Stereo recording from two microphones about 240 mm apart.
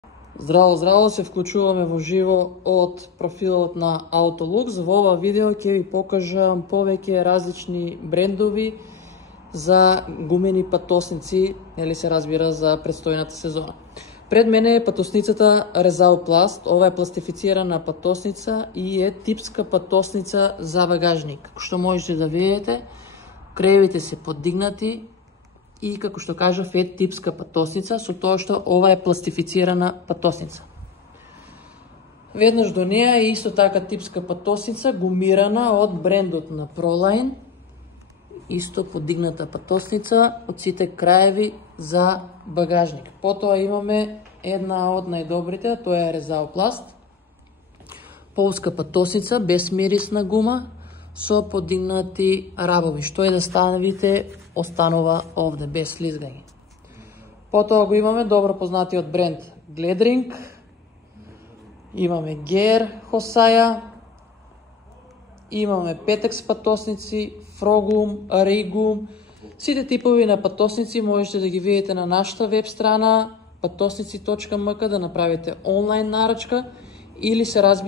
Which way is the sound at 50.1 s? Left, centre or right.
Left.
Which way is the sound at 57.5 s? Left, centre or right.
Centre.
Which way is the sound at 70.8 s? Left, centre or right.
Left.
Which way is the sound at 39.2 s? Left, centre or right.
Left.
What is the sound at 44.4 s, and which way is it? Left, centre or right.
Speech, centre.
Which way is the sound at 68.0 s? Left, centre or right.
Centre.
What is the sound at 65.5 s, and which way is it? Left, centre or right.
A man's voice, centre.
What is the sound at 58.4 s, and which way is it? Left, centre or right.
A man's voice, centre.